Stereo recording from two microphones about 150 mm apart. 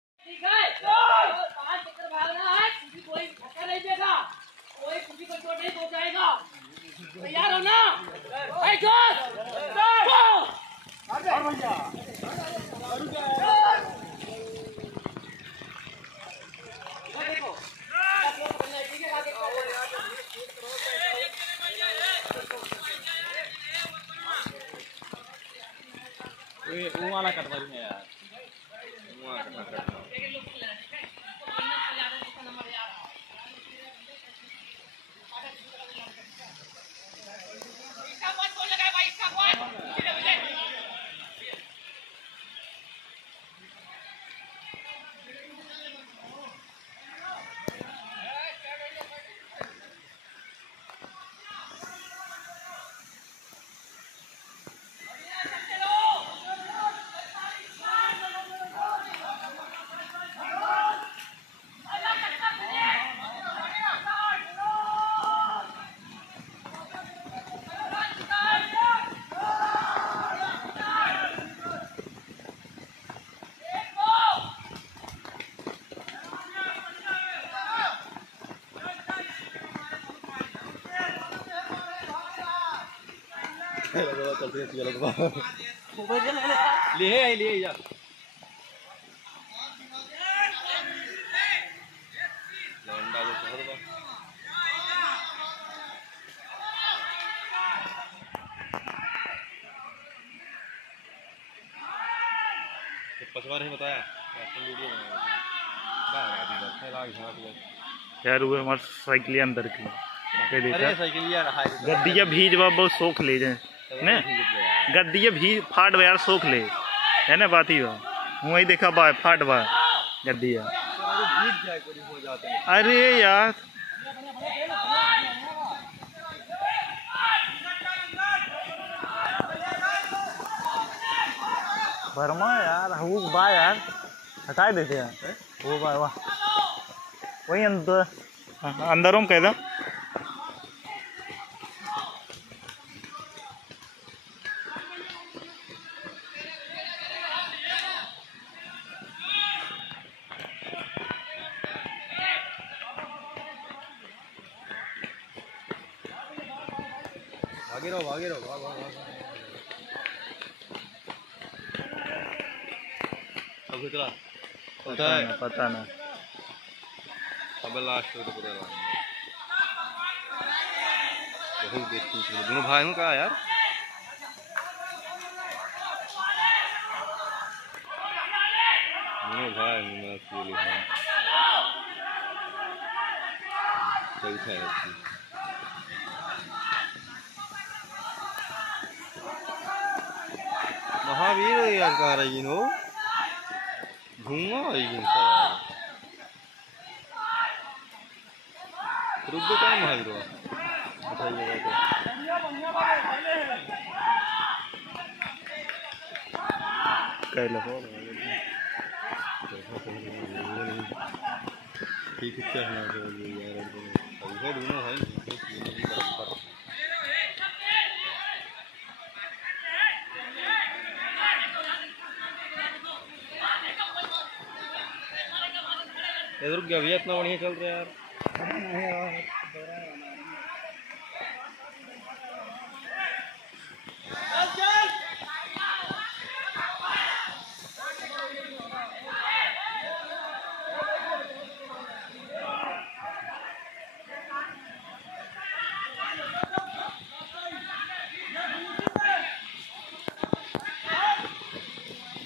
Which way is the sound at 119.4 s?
Centre (ahead or behind).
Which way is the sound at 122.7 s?
20° right (ahead or behind).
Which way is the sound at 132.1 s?
25° left (ahead or behind).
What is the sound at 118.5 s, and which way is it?
A man's voice, 20° right (ahead or behind).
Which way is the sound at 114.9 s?
20° right (ahead or behind).